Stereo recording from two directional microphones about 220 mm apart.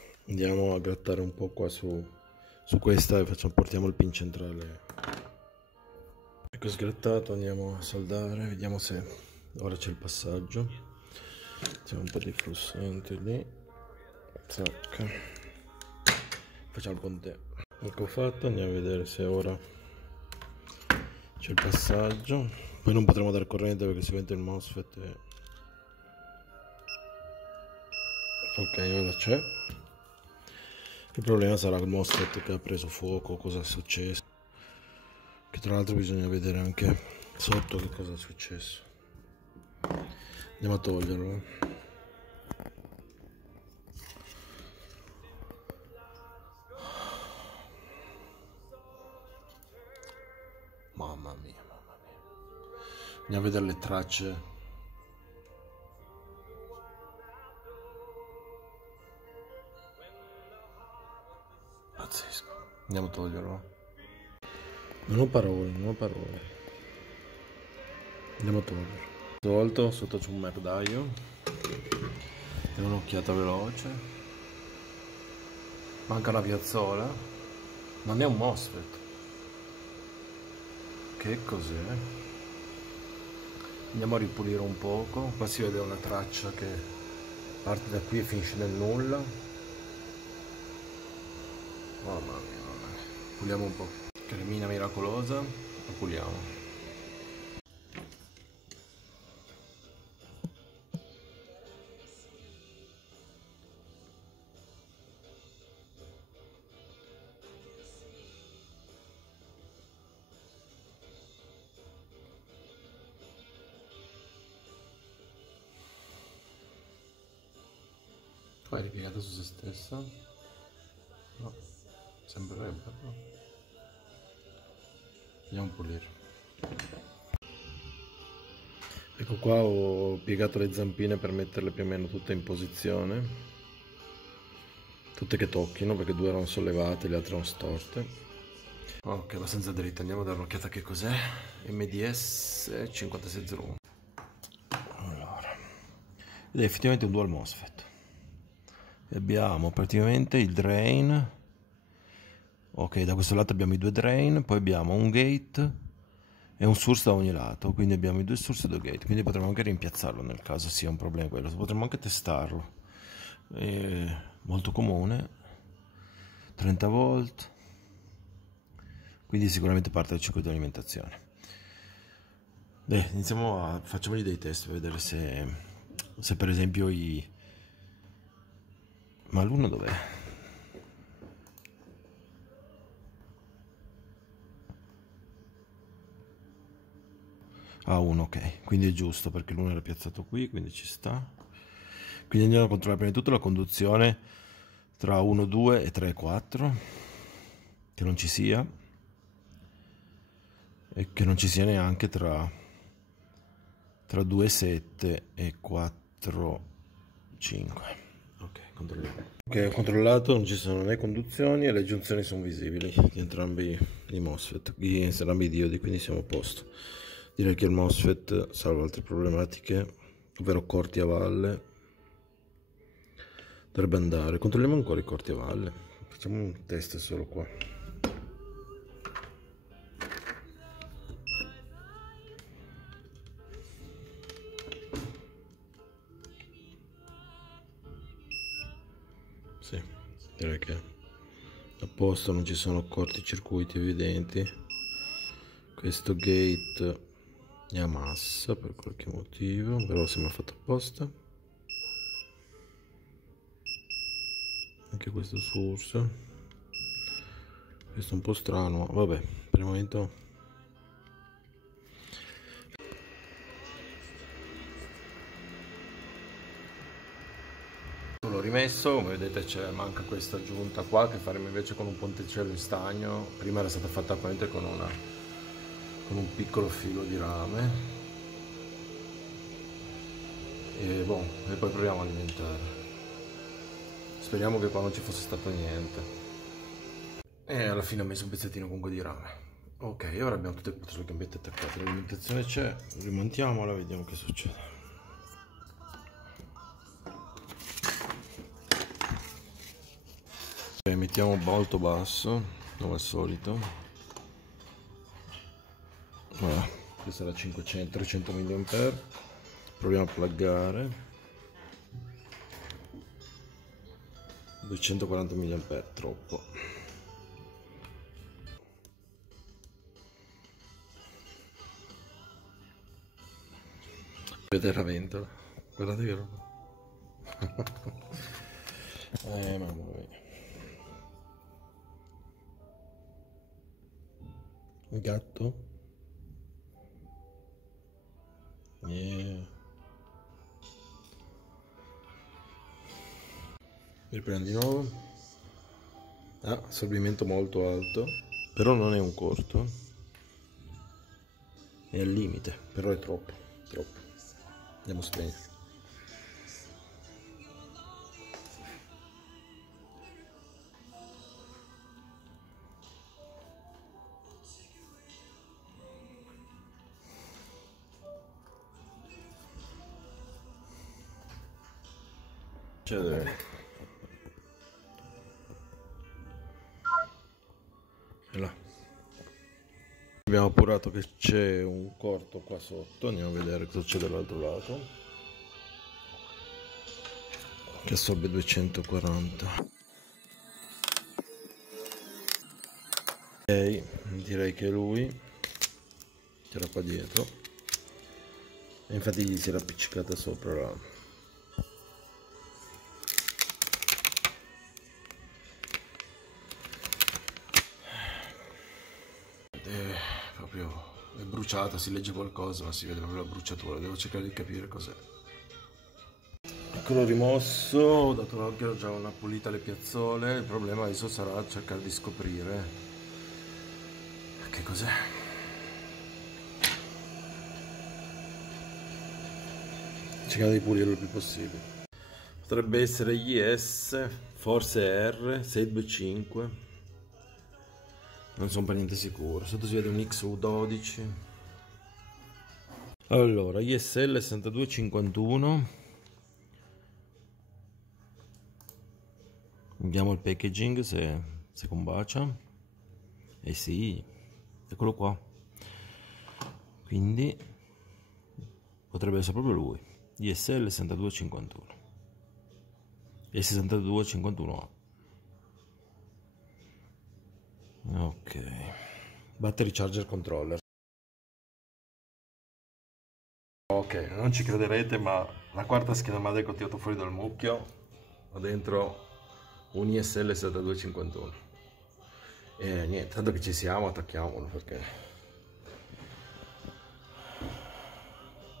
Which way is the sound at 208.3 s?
25° left (ahead or behind).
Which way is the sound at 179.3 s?
40° left (ahead or behind).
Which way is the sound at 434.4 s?
25° left (ahead or behind).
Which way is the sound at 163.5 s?
30° left (ahead or behind).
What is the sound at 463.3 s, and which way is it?
Speech, 35° left (ahead or behind).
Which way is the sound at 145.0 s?
40° left (ahead or behind).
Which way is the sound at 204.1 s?
40° left (ahead or behind).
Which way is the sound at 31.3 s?
25° left (ahead or behind).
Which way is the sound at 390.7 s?
15° right (ahead or behind).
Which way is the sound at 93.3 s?
15° left (ahead or behind).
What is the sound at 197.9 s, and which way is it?
Speech, 40° left (ahead or behind).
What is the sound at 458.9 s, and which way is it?
Speech, 30° left (ahead or behind).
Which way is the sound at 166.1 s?
40° left (ahead or behind).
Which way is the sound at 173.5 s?
20° left (ahead or behind).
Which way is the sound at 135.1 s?
5° right (ahead or behind).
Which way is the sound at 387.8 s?
50° left (ahead or behind).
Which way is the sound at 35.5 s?
45° left (ahead or behind).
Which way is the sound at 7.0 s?
20° right (ahead or behind).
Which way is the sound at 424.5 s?
20° left (ahead or behind).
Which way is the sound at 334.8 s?
40° left (ahead or behind).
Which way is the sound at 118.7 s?
20° left (ahead or behind).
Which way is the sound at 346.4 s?
20° left (ahead or behind).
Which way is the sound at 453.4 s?
35° left (ahead or behind).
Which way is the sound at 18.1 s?
30° left (ahead or behind).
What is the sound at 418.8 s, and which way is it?
Speech, 10° left (ahead or behind).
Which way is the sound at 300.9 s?
40° left (ahead or behind).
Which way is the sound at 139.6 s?
5° right (ahead or behind).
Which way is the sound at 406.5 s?
25° right (ahead or behind).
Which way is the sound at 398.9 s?
15° right (ahead or behind).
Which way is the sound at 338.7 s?
30° left (ahead or behind).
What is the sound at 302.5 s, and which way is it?
Speech, 25° left (ahead or behind).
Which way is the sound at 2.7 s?
40° left (ahead or behind).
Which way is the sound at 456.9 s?
30° left (ahead or behind).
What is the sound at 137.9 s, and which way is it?
Music, 15° right (ahead or behind).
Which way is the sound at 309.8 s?
45° left (ahead or behind).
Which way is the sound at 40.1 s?
30° left (ahead or behind).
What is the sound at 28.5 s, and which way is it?
Speech, 20° left (ahead or behind).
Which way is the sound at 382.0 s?
25° left (ahead or behind).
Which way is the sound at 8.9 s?
25° right (ahead or behind).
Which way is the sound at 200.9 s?
45° left (ahead or behind).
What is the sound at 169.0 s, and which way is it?
Speech, 45° left (ahead or behind).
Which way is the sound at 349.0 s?
30° left (ahead or behind).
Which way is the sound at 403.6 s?
20° right (ahead or behind).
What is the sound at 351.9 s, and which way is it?
Speech, 40° left (ahead or behind).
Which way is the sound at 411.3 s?
5° left (ahead or behind).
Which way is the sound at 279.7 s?
15° left (ahead or behind).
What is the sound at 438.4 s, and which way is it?
Speech, 35° left (ahead or behind).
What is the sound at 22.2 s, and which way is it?
Speech, 35° left (ahead or behind).